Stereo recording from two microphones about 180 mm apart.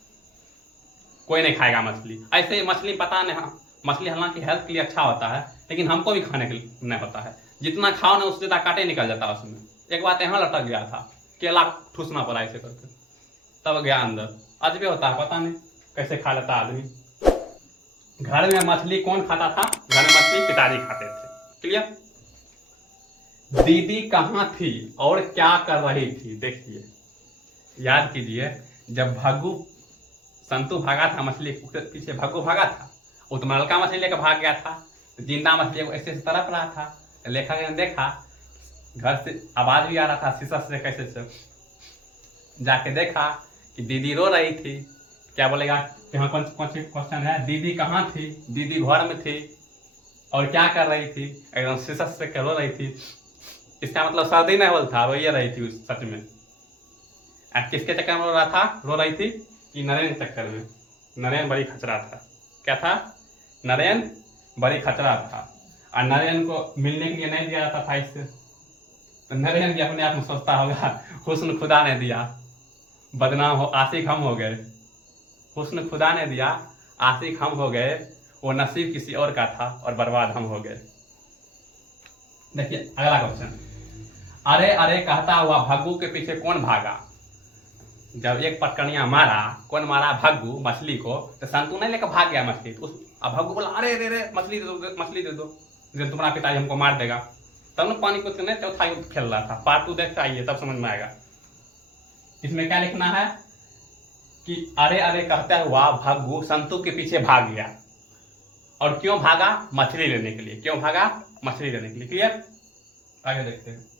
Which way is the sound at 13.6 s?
Centre (ahead or behind).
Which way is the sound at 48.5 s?
15° right (ahead or behind).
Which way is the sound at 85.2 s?
10° right (ahead or behind).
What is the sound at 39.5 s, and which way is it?
A man's voice, 10° right (ahead or behind).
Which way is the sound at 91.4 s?
10° right (ahead or behind).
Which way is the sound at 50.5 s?
10° right (ahead or behind).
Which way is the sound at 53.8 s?
10° right (ahead or behind).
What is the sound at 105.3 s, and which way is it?
Speech, 15° right (ahead or behind).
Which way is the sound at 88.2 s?
10° right (ahead or behind).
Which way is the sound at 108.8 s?
10° right (ahead or behind).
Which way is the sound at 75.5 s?
10° right (ahead or behind).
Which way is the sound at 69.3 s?
20° right (ahead or behind).